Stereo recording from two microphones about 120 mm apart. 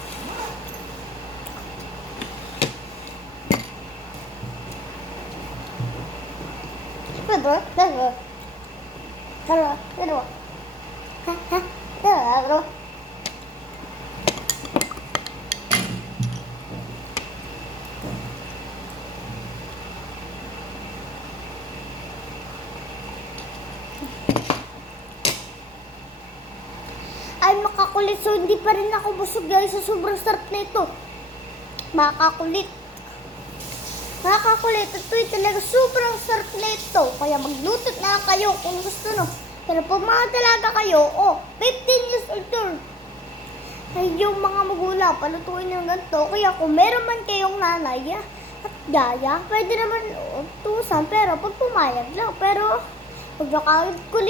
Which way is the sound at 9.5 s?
15° left (ahead or behind).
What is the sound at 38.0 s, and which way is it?
A child's voice, 20° left (ahead or behind).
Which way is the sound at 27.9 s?
15° left (ahead or behind).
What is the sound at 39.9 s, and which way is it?
A child's voice, 15° left (ahead or behind).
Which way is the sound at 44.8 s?
15° left (ahead or behind).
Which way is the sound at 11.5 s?
15° left (ahead or behind).